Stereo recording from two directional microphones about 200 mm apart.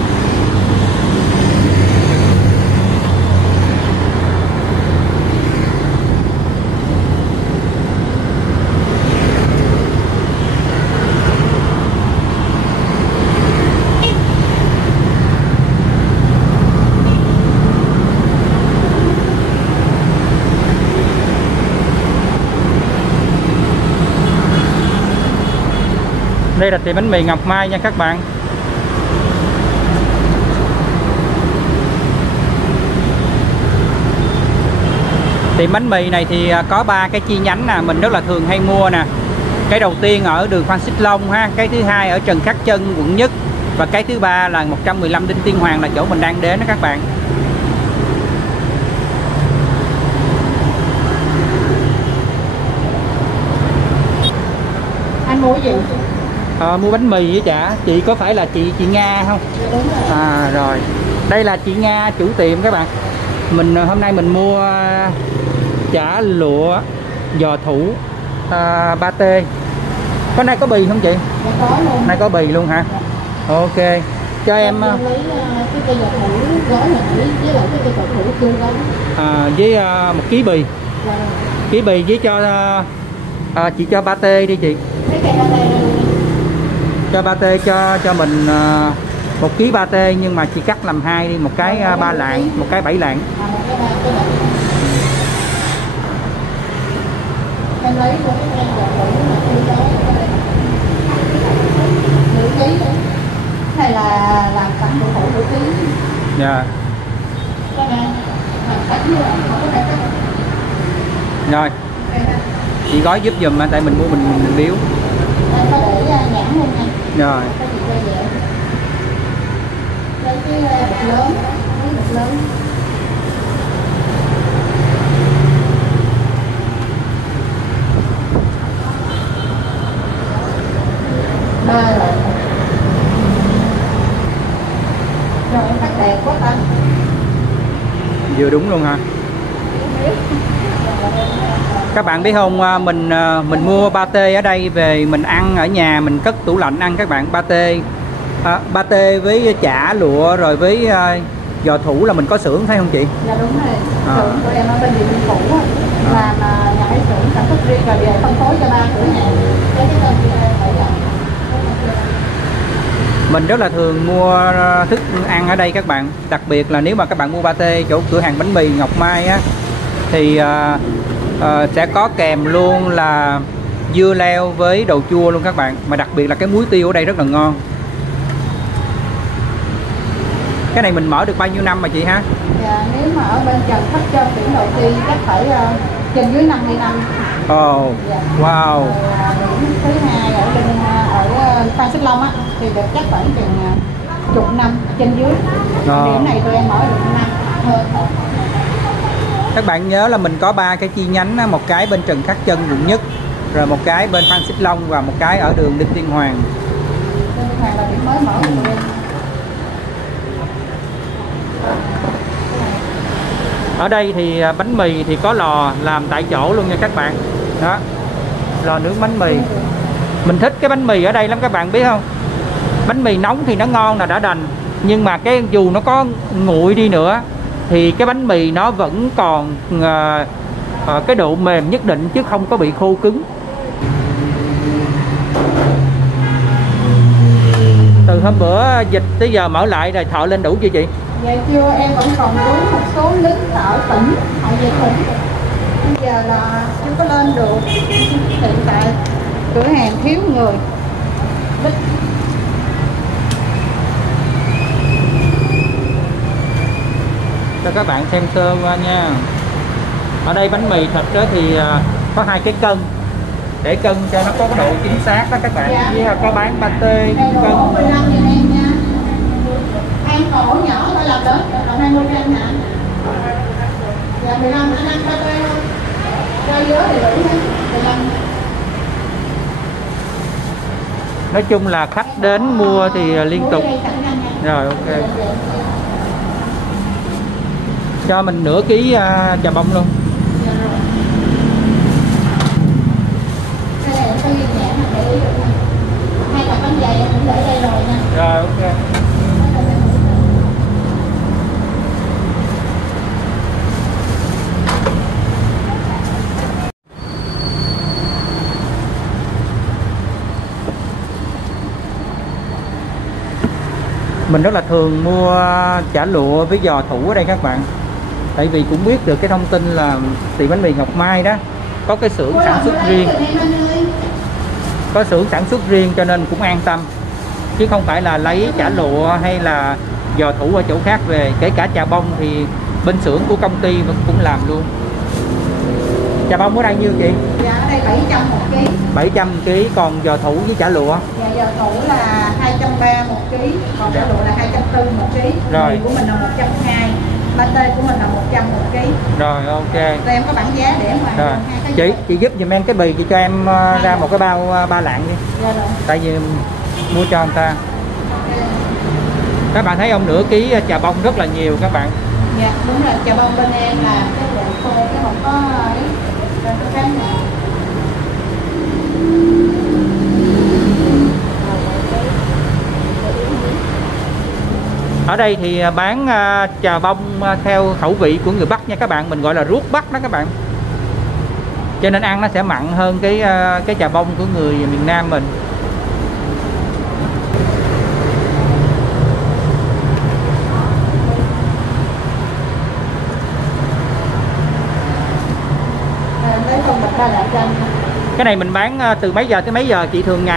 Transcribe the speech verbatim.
Đây là tiệm bánh mì Ngọc Mai nha các bạn. Tiệm bánh mì này thì có ba cái chi nhánh nè, mình rất là thường hay mua nè. Cái đầu tiên ở đường Phan Xích Long ha, cái thứ hai ở Trần Khắc Trân quận Nhất, và cái thứ ba là một trăm mười lăm Đinh Tiên Hoàng là chỗ mình đang đến đó các bạn. Anh mua gì? À, mua bánh mì với chả. Chị có phải là chị chị Nga không? Đúng rồi. À rồi. Đây là chị Nga chủ tiệm các bạn. Mình hôm nay mình mua chả lụa giò thủ à, ba T. Có nay có bì không chị? Dạ có luôn. Nay có bì luôn hả? Dạ. Ok. Cho em, em lấy cái cây giò thủ gói này với lại cái cây giò thủ chưa gói. À, với uh, một ký bì. Dạ. Ký bì với cho uh, uh, chị cho ba T đi chị. Cái cây ba T cho ba T cho cho mình uh, một ký ba T nhưng mà chị cắt làm hai đi, một cái uh, ba lạng, một cái bảy lạng. Này là làm sẵn một hộp nửa ký. Dạ. Rồi. Chị gói giúp giùm tại mình mua mình mình biếu. Rồi. Ba rồi. Rồi em cắt đẹp quá ta. Vừa đúng luôn hả? Các bạn biết không, mình mình mua ba T ở đây về mình ăn ở nhà, mình cất tủ lạnh ăn các bạn. Ba T à, ba T với chả lụa rồi với uh, giò thủ là mình có xưởng phải không chị? Dạ đúng rồi. À. Xưởng của em ở bên Điện Biên Phủ làm uh, nhà máy xưởng sản xuất riêng rồi về phân phối cho ba cửa hàng. Cái cái tên phải gọi. Mình rất là thường mua thức ăn ở đây các bạn. Đặc biệt là nếu mà các bạn mua ba T chỗ cửa hàng bánh mì Ngọc Mai á thì uh, uh, sẽ có kèm luôn là dưa leo với đồ chua luôn các bạn. Mà đặc biệt là cái muối tiêu ở đây rất là ngon. Cái này mình mở được bao nhiêu năm mà chị ha? Dạ, nếu mà ở bên Trần Khắc Trân điểm đầu tiên chắc phải uh, trên dưới năm mươi năm. Ồ, oh, dạ. Wow. Rồi, điểm thứ hai ở bên ở Phan Xích Long á thì được chắc khoảng chừng uh, chục năm trên dưới. Oh. Điểm này tụi em mở được năm hơn. Các bạn nhớ là mình có ba cái chi nhánh, một cái bên Trần Khắc Trân quận Nhất, rồi một cái bên Phan Xích Long và một cái ở đường Đinh Tiên Hoàng. Đinh Tiên Hoàng là điểm mới mở của tụi em. Ở đây thì bánh mì thì có lò làm tại chỗ luôn nha các bạn. Đó, lò nướng bánh mì. Mình thích cái bánh mì ở đây lắm các bạn biết không? Bánh mì nóng thì nó ngon là đã đành, nhưng mà cái dù nó có nguội đi nữa thì cái bánh mì nó vẫn còn uh, uh, cái độ mềm nhất định chứ không có bị khô cứng. Từ hôm bữa dịch tới giờ mở lại rồi thợ lên đủ chưa chị? Dạ chưa, em vẫn còn cứu một số lính ở tỉnh, họ về tỉnh. Bây giờ là chưa có lên được. Hiện tại cửa hàng thiếu người. Cho các bạn xem sơ qua nha. Ở đây bánh mì thịt đó thì có hai cái cân để cân cho nó có cái độ chính xác đó các bạn. Dạ. Với có bán pate cân. Em còn mẫu nhỏ phải làm lớn, là hai mươi gram hả? Dạ mười lăm, anh ăn pate không? Cho dứa thì đủ nha, mười lăm. Nói chung là khách đến mua thì liên tục. Rồi ok. Cho mình nửa ký uh, chà bông luôn. Rồi ok. Mình rất là thường mua chả lụa với giò thủ ở đây các bạn. Tại vì cũng biết được cái thông tin là tiệm bánh mì Ngọc Mai đó có cái xưởng sản xuất riêng, có xưởng sản xuất riêng cho nên cũng an tâm, chứ không phải là lấy chả lụa hay là giò thủ ở chỗ khác về. Kể cả chà bông thì bên xưởng của công ty cũng làm luôn. Chà bông ở đây nhiêu chị? Dạ ở đây bảy trăm một ký. bảy trăm ký, còn giò thủ với chả lụa? Dạ giò thủ là hai trăm ba mươi một ký, còn chả lụa là hai trăm bốn mươi một ký. Rồi. Mì của mình là một trăm hai mươi, pate của mình là một trăm một ký. Rồi ok. Rồi em có bảng giá để mà rồi. Chị chị giúp giùm em cái bì, chị cho em uh, ra một cái bao uh, ba lạng đi. Dạ rồi. Tại vì mua cho người ta. Okay. Các bạn thấy không, nửa ký chà bông rất là nhiều các bạn. Dạ đúng rồi, chà bông bên em là cái độ khô cái không có ấy. Ở đây thì bán chà bông theo khẩu vị của người Bắc nha các bạn, mình gọi là ruốc Bắc đó các bạn. Cho nên ăn nó sẽ mặn hơn cái cái chà bông của người miền Nam mình. Cái này mình bán từ mấy giờ tới mấy giờ chị thường ngày?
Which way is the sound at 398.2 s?
Centre (ahead or behind).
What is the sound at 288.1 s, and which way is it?
Speech, 20° left (ahead or behind).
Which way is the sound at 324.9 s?
10° left (ahead or behind).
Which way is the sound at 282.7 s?
5° left (ahead or behind).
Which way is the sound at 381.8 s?
Centre (ahead or behind).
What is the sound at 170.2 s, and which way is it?
Speech, 5° right (ahead or behind).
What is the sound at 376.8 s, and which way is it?
Speech, centre (ahead or behind).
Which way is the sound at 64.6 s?
50° right (ahead or behind).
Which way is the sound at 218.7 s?
15° left (ahead or behind).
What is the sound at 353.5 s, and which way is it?
Speech, 10° left (ahead or behind).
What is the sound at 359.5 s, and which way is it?
Speech, 5° left (ahead or behind).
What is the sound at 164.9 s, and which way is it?
Speech, 10° left (ahead or behind).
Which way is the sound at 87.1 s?
15° left (ahead or behind).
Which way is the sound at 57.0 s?
30° right (ahead or behind).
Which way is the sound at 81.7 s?
35° right (ahead or behind).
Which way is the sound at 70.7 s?
15° right (ahead or behind).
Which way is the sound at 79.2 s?
35° right (ahead or behind).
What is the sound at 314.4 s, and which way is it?
Speech, 15° left (ahead or behind).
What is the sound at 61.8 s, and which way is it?
Speech, 25° right (ahead or behind).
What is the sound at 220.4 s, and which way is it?
Speech, centre (ahead or behind).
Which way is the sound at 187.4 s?
15° left (ahead or behind).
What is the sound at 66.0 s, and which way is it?
Speech, 35° right (ahead or behind).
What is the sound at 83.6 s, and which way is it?
Speech, 10° left (ahead or behind).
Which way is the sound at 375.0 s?
5° left (ahead or behind).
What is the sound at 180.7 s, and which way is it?
Speech, 10° left (ahead or behind).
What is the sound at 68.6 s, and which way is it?
Speech, 15° right (ahead or behind).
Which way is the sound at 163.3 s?
10° left (ahead or behind).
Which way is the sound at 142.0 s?
10° left (ahead or behind).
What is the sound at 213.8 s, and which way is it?
Speech, 5° right (ahead or behind).